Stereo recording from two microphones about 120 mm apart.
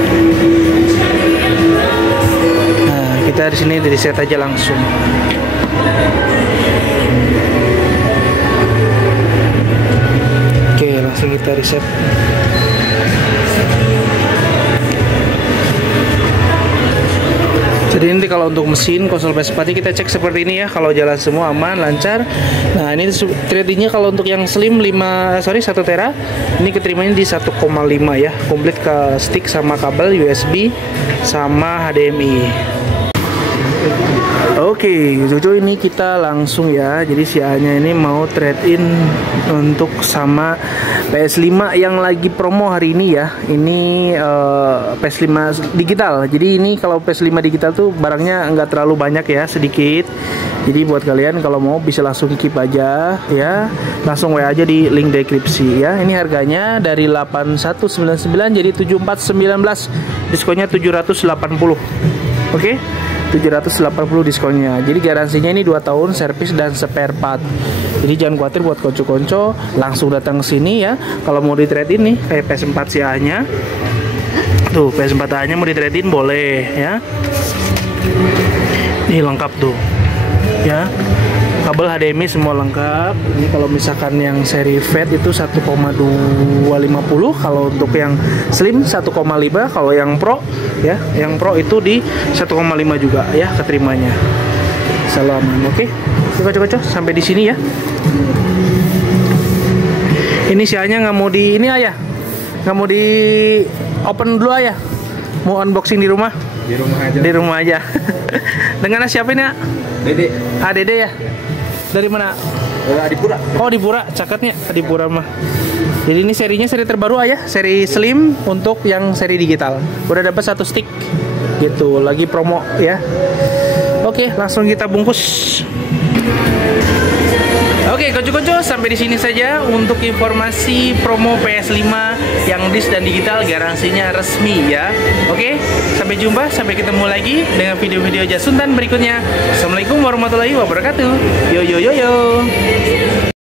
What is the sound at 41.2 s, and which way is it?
Speech, 20° right (ahead or behind).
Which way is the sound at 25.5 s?
25° right (ahead or behind).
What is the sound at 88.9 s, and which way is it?
Speech, 35° right (ahead or behind).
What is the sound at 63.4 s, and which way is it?
Speech, 25° right (ahead or behind).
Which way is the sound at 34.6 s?
20° right (ahead or behind).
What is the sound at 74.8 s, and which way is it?
Speech, 5° right (ahead or behind).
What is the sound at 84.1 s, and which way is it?
Speech, 35° right (ahead or behind).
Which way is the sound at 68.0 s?
55° right (ahead or behind).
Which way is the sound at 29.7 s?
25° right (ahead or behind).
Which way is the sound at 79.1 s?
Centre (ahead or behind).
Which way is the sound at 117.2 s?
20° right (ahead or behind).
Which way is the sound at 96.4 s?
25° right (ahead or behind).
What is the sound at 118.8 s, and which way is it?
Speech, 30° right (ahead or behind).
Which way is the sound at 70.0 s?
40° right (ahead or behind).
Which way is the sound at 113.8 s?
60° right (ahead or behind).